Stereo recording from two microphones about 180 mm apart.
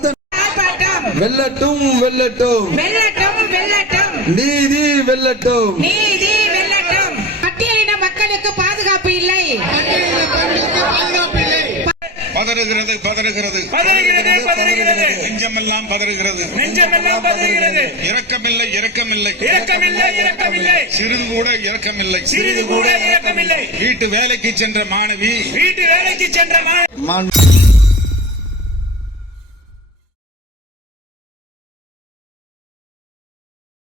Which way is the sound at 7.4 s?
80° right.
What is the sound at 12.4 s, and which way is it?
A man's voice, 65° right (ahead or behind).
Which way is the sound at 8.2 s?
85° right.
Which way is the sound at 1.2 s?
65° right (ahead or behind).